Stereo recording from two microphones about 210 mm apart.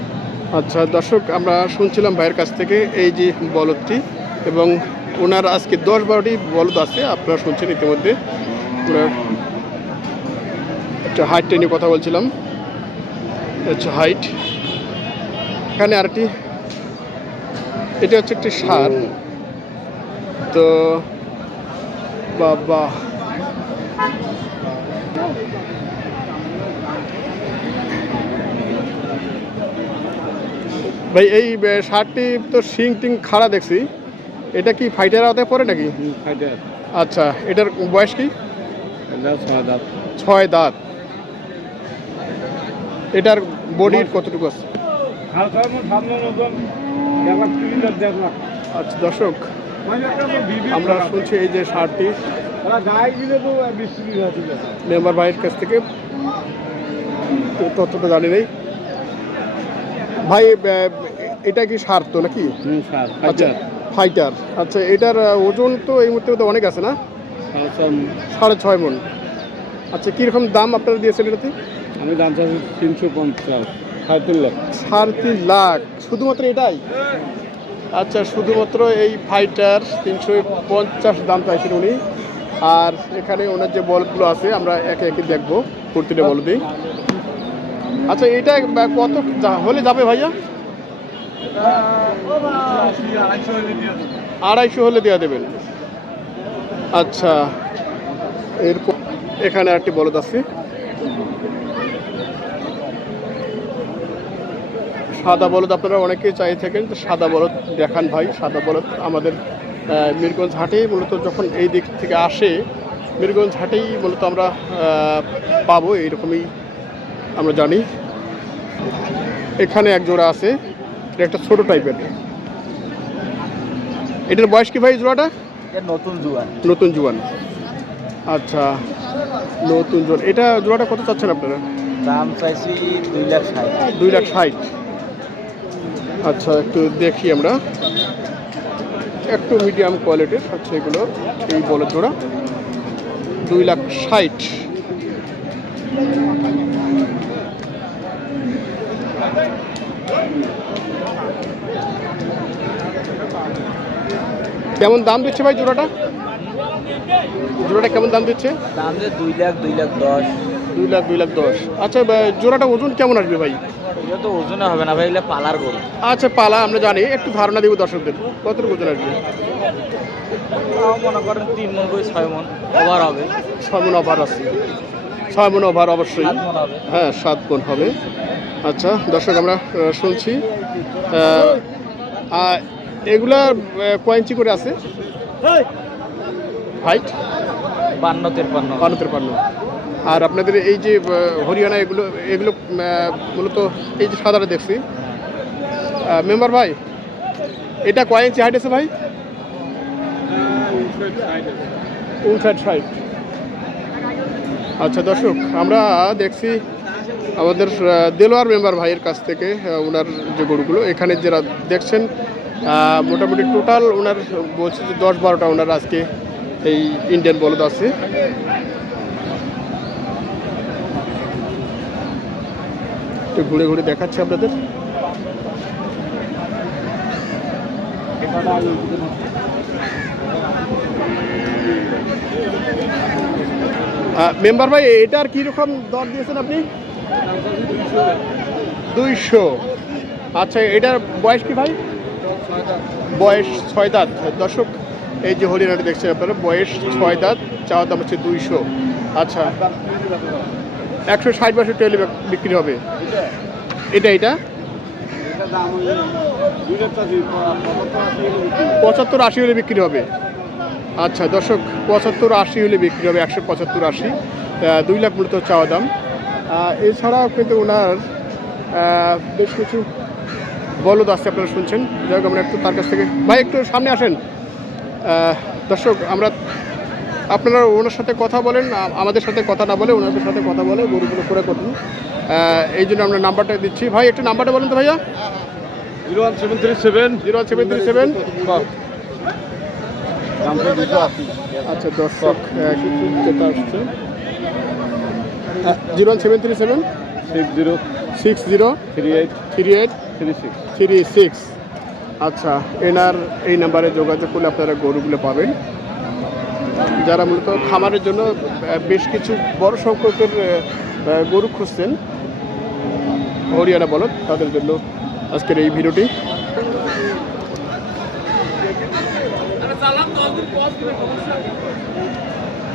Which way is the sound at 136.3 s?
10° left (ahead or behind).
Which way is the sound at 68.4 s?
10° left (ahead or behind).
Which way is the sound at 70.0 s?
10° left (ahead or behind).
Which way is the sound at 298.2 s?
25° right (ahead or behind).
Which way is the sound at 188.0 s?
Centre (ahead or behind).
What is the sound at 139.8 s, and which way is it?
Speech, 5° right (ahead or behind).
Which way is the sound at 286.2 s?
5° right (ahead or behind).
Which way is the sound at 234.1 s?
Centre (ahead or behind).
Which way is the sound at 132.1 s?
15° right (ahead or behind).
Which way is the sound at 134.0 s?
10° left (ahead or behind).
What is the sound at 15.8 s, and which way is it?
Speech, 5° right (ahead or behind).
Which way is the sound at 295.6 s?
20° right (ahead or behind).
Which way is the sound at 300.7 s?
25° right (ahead or behind).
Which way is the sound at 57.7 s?
15° right (ahead or behind).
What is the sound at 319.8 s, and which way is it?
Speech, 55° right (ahead or behind).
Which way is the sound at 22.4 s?
5° right (ahead or behind).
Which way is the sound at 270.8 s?
5° right (ahead or behind).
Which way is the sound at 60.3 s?
15° left (ahead or behind).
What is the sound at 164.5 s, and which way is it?
Speech, centre (ahead or behind).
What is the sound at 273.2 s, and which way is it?
Speech, centre (ahead or behind).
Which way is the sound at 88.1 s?
5° right (ahead or behind).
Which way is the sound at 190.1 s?
5° left (ahead or behind).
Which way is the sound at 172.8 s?
Centre (ahead or behind).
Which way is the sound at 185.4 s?
40° left (ahead or behind).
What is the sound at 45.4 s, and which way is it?
Speech, 60° right (ahead or behind).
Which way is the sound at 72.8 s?
45° right (ahead or behind).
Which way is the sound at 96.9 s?
Centre (ahead or behind).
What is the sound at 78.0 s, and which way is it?
Speech, centre (ahead or behind).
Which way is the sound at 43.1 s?
Centre (ahead or behind).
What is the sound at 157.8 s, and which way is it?
Speech, centre (ahead or behind).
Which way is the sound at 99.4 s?
Centre (ahead or behind).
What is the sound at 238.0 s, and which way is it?
Speech, 30° right (ahead or behind).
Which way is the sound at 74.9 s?
15° left (ahead or behind).